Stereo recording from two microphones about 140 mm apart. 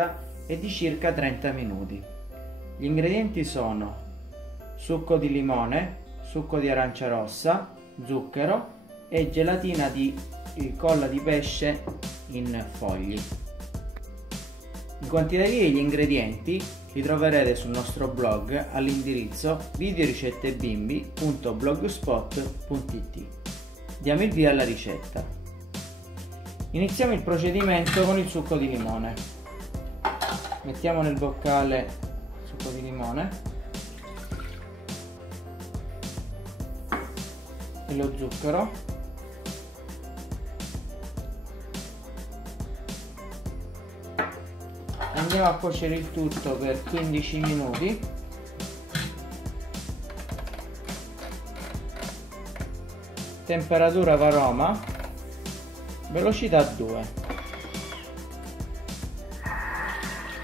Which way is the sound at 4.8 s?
55° right (ahead or behind).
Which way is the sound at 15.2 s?
55° right (ahead or behind).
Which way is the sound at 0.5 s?
65° right (ahead or behind).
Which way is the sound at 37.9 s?
Centre (ahead or behind).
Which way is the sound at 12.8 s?
55° right (ahead or behind).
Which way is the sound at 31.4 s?
40° right (ahead or behind).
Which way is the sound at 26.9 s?
50° right (ahead or behind).